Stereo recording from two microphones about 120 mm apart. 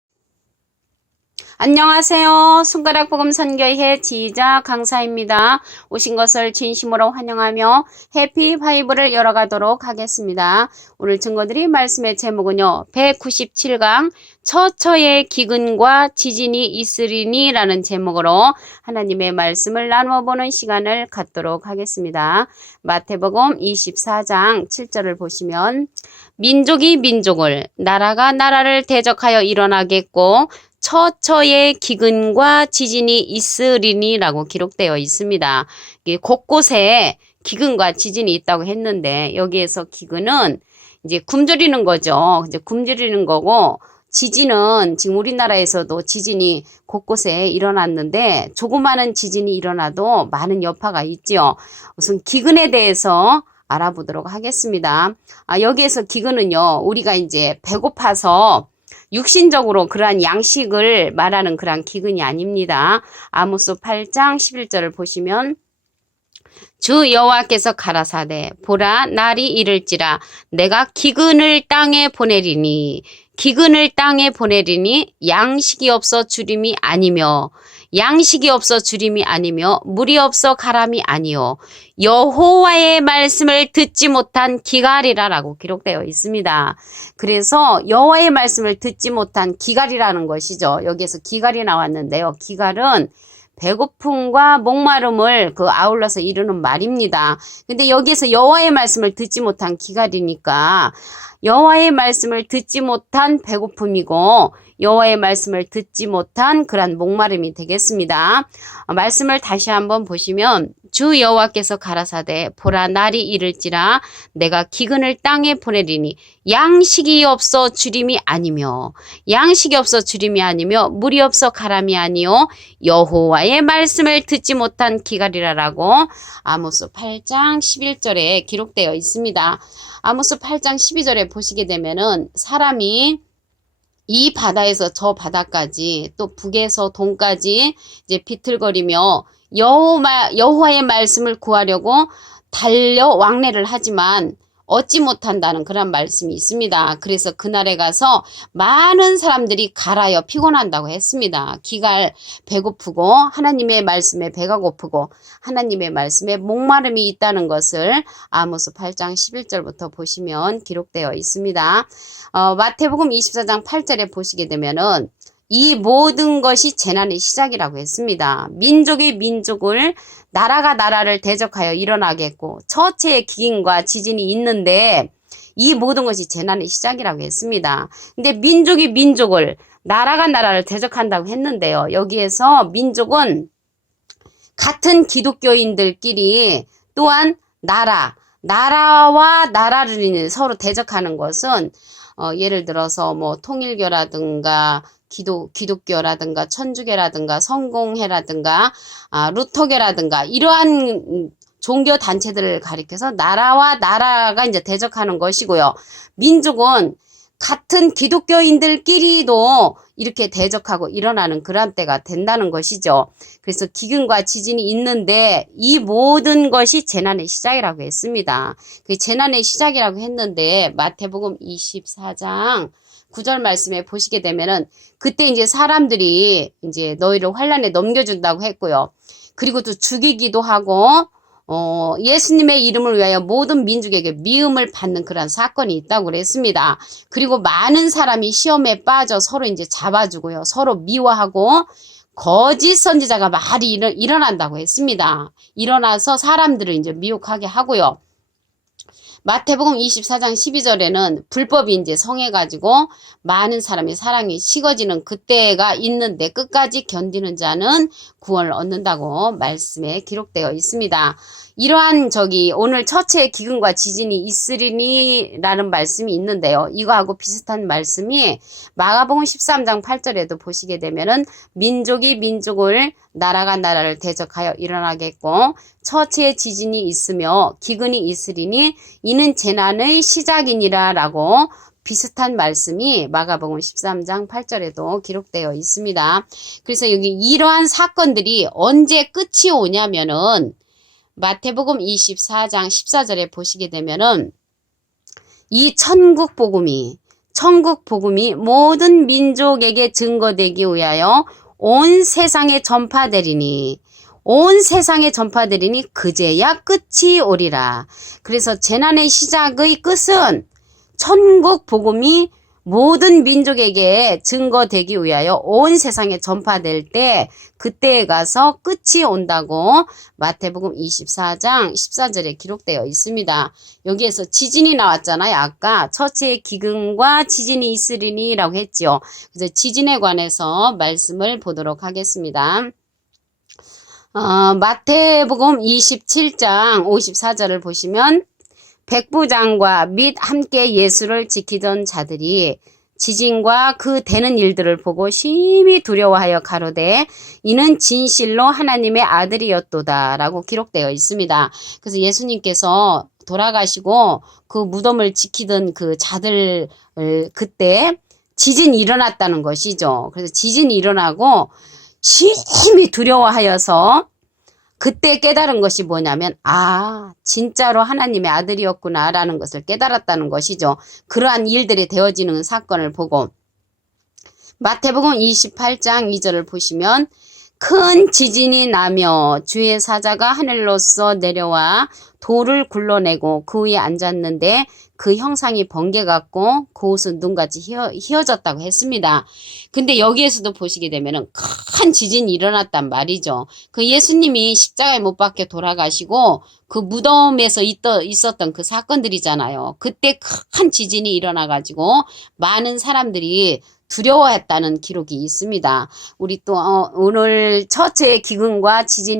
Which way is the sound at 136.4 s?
35° right (ahead or behind).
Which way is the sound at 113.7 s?
10° right (ahead or behind).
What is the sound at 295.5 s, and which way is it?
A woman's voice, 25° right (ahead or behind).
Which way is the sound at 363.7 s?
20° right (ahead or behind).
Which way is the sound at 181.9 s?
20° right (ahead or behind).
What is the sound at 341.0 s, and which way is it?
Speech, 20° right (ahead or behind).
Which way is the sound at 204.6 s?
25° right (ahead or behind).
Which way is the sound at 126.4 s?
30° right (ahead or behind).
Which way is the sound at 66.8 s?
5° right (ahead or behind).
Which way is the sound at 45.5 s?
20° right (ahead or behind).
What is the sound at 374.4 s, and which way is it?
Speech, 30° right (ahead or behind).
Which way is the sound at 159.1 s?
30° right (ahead or behind).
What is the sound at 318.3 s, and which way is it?
Speech, 20° right (ahead or behind).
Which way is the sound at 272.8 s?
25° right (ahead or behind).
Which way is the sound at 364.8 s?
25° right (ahead or behind).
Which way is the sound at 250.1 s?
35° right (ahead or behind).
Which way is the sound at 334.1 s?
30° right (ahead or behind).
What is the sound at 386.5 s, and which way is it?
Speech, 25° right (ahead or behind).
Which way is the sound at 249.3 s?
35° right (ahead or behind).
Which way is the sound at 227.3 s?
30° right (ahead or behind).